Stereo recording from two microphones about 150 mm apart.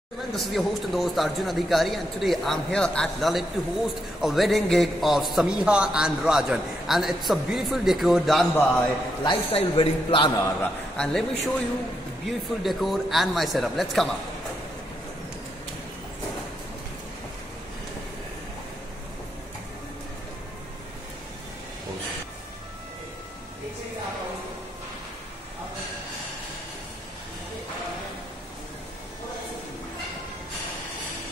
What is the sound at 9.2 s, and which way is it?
A man's voice, 40° left (ahead or behind).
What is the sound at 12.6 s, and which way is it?
A man's voice, centre (ahead or behind).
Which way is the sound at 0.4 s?
Centre (ahead or behind).